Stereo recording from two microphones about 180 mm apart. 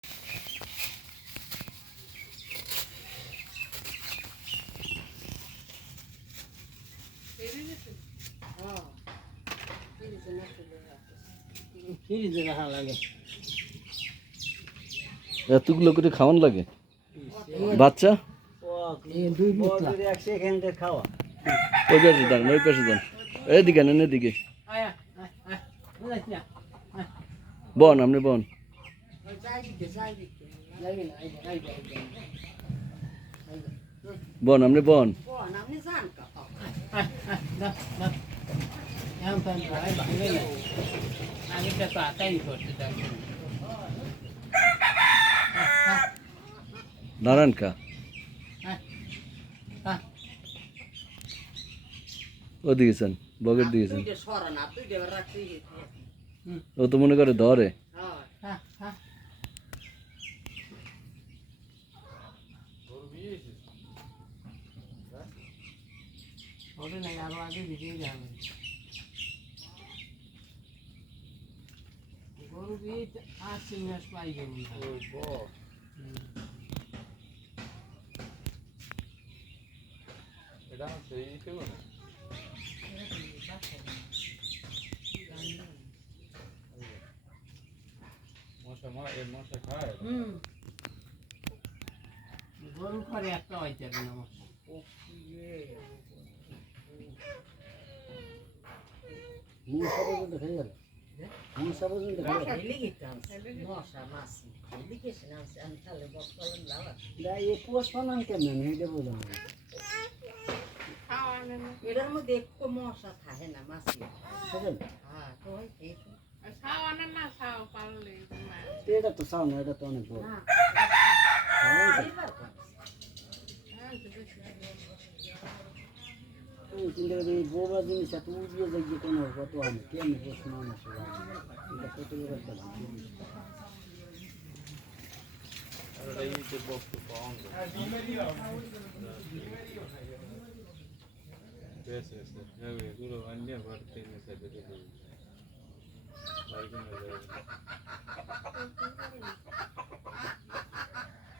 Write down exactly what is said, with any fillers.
এতগুলো করে খাওয়ান লাগে বাচ্চা ওই পাশে যান ওই পাশে যান এদিকে নেন এদিকে বন আপনি বন বন আপনি বন দাঁড়ান কা ও দিয়েছেন বগের দিয়েছেন ও তো মনে করে ধরে গরু দিয়ে আশি মাস পাই গরু এটা সেই ছিল না মশা মা এর মশা খায় হুম গরু করে একটা হইতে না মশা মশা পর্যন্ত খেয়ে গেল মশা পর্যন্ত খেয়ে গেল মশা মাসি এদিকে না আমি তাহলে বকলন লাভ দা এই পোস্টনাম কেমন এটা বলো এটার মধ্যে একটু মশা থাকে না মাসি বুঝলেন হ্যাঁ তো এই ছাও আনা না ছাও পারলে এটা তো ছাও না এটা তো অনেক বড় হ্যাঁ এই চিন্তা করে বড় জিনিস এত উড়িয়ে যায় যে কোনো কত আমি কেমন প্রশ্ন মানুষ এটা কত বড় একটা জিনিস আর এই যে বক্স পাউন্ড আর ডিমেরিও ডিমেরিও yes yes ya ve duro anya barte ne se de de largin na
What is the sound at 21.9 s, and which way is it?
Chicken, 10° right (ahead or behind).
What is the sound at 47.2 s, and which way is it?
Speech, centre (ahead or behind).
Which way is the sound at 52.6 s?
5° right (ahead or behind).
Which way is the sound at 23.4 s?
5° right (ahead or behind).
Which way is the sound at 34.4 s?
Centre (ahead or behind).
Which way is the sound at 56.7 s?
Centre (ahead or behind).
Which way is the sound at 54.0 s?
40° right (ahead or behind).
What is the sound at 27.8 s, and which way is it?
A man's voice, centre (ahead or behind).